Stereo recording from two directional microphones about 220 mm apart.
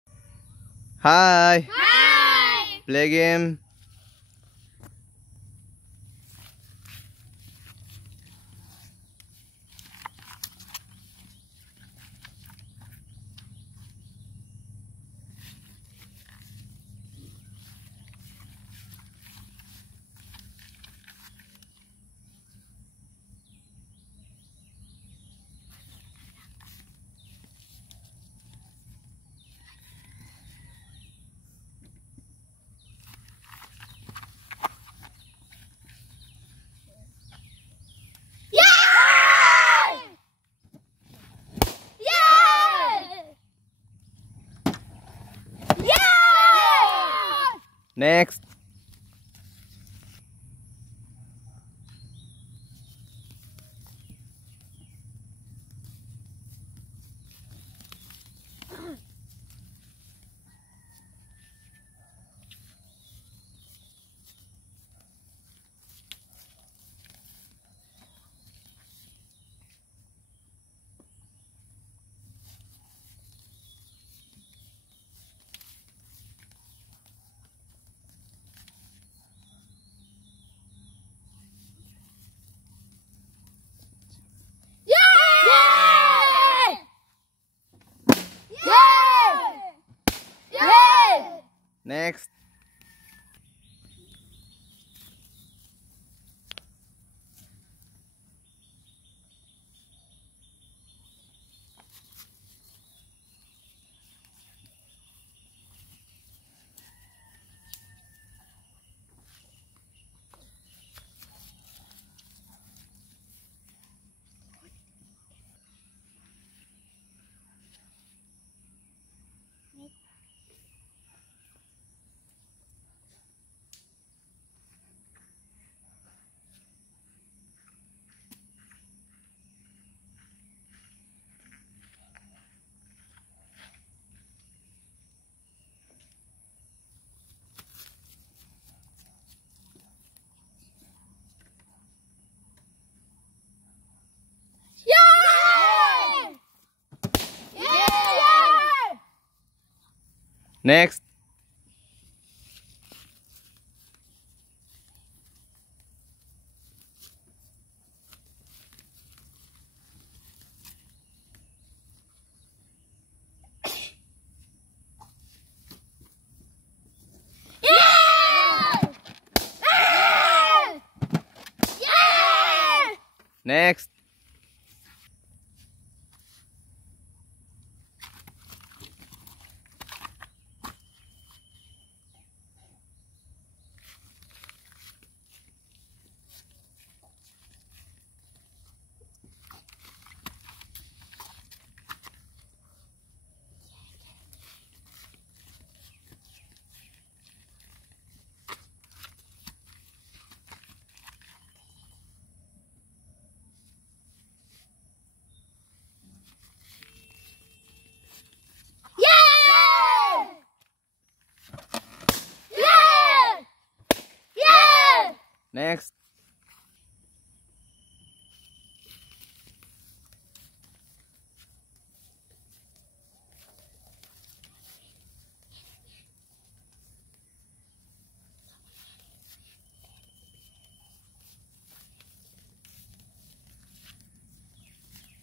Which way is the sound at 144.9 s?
20° right (ahead or behind).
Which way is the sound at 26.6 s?
15° left (ahead or behind).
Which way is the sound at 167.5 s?
20° right (ahead or behind).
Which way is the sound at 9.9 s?
5° right (ahead or behind).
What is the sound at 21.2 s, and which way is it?
Pig, 15° right (ahead or behind).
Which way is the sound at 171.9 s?
5° right (ahead or behind).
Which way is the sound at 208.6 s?
20° right (ahead or behind).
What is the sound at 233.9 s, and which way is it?
Walk, 5° right (ahead or behind).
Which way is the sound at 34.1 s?
25° left (ahead or behind).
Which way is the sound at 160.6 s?
Centre (ahead or behind).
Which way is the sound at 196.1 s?
25° left (ahead or behind).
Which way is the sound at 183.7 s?
5° right (ahead or behind).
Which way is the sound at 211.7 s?
Centre (ahead or behind).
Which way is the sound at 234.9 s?
10° right (ahead or behind).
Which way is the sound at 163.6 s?
15° right (ahead or behind).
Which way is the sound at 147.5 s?
15° right (ahead or behind).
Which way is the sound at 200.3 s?
15° left (ahead or behind).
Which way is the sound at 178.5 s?
20° left (ahead or behind).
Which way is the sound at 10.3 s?
15° left (ahead or behind).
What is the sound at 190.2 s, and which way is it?
Clip-clop, 25° left (ahead or behind).